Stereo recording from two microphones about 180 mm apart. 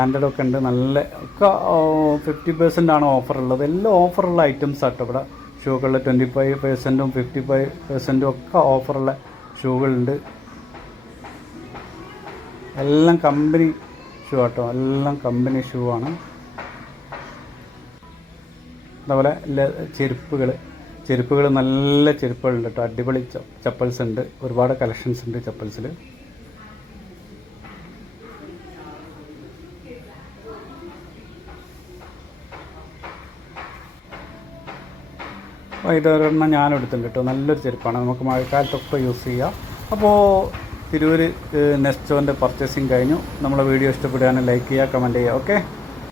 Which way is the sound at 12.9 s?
15° right (ahead or behind).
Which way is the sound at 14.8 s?
15° right (ahead or behind).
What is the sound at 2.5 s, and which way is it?
A man's voice, 15° right (ahead or behind).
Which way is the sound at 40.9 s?
20° right (ahead or behind).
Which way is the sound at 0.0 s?
15° right (ahead or behind).